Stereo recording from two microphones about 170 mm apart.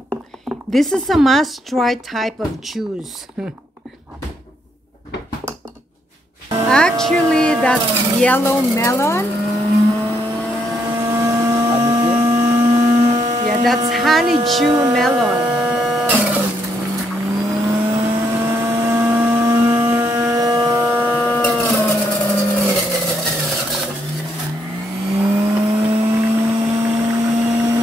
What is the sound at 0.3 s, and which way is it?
Speech, centre (ahead or behind).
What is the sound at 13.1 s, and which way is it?
Hum, 40° right (ahead or behind).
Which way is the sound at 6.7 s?
5° left (ahead or behind).